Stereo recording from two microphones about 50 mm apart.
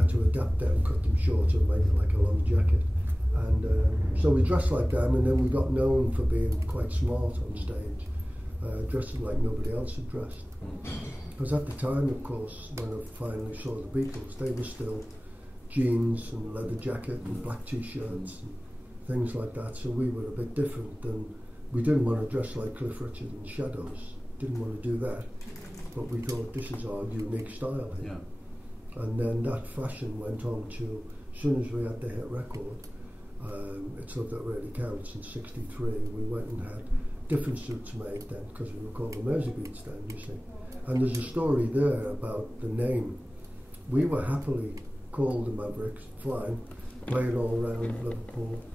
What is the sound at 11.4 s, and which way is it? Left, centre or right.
A man's voice, right.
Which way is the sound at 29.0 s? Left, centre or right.
Right.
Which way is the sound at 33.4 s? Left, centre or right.
Right.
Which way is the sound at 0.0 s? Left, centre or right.
Right.